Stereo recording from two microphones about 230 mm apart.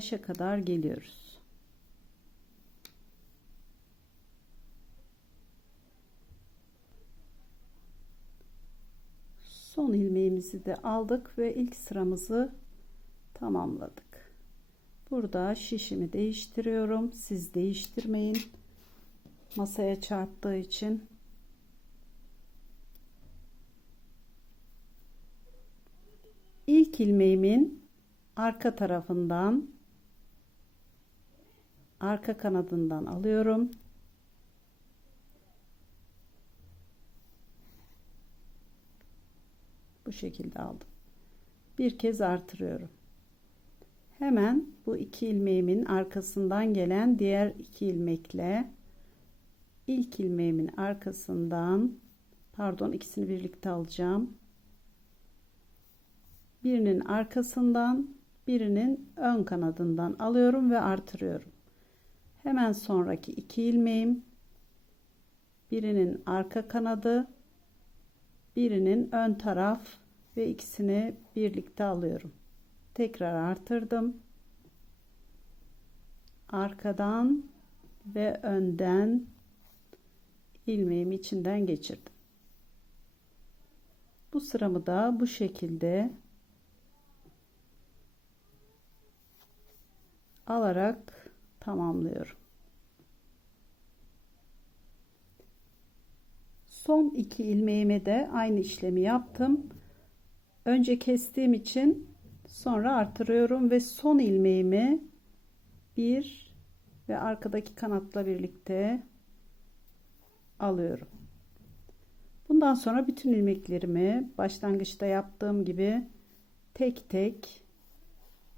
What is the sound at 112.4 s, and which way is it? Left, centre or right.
Speech, centre.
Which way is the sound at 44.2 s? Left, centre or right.
Centre.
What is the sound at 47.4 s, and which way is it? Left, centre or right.
Speech, centre.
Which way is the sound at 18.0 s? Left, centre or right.
Centre.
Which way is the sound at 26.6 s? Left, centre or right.
Centre.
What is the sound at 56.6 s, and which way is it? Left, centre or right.
Speech, centre.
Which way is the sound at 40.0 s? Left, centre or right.
Centre.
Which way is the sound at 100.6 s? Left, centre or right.
Centre.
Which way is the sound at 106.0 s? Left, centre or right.
Centre.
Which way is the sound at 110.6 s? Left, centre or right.
Centre.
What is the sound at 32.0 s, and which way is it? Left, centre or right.
Speech, centre.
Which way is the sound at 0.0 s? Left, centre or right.
Centre.